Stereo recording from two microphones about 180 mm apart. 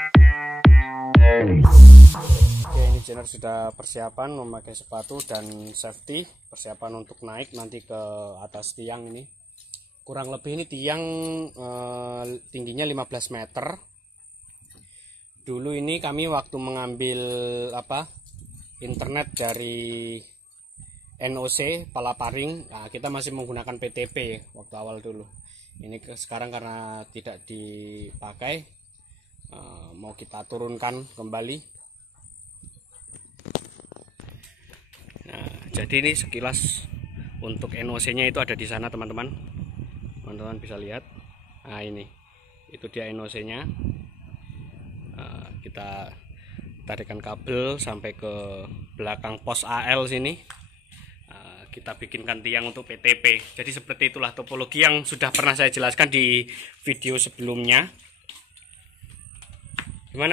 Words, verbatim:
Oke, ini Jenner sudah persiapan memakai sepatu dan safety, persiapan untuk naik nanti ke atas tiang ini. Kurang lebih ini tiang eh, tingginya lima belas meter. Dulu ini kami waktu mengambil apa internet dari N O C Palaparing, nah, kita masih menggunakan P T P waktu awal dulu. Ini sekarang karena tidak dipakai, eh, mau kita turunkan kembali. Nah, jadi ini sekilas untuk N O C-nya itu ada di sana, teman-teman. Teman-teman bisa lihat. Nah, ini itu dia N O C-nya. Nah, kita tarikan kabel sampai ke belakang pos A L sini. Nah, kita bikinkan tiang untuk P T P. Jadi seperti itulah topologi yang sudah pernah saya jelaskan di video sebelumnya.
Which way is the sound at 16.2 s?
20° right (ahead or behind).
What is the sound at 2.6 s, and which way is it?
Speech, 15° right (ahead or behind).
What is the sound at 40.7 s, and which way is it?
Speech, centre (ahead or behind).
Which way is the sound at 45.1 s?
5° left (ahead or behind).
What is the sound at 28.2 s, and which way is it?
Speech, 30° right (ahead or behind).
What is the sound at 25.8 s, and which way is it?
Speech, 35° right (ahead or behind).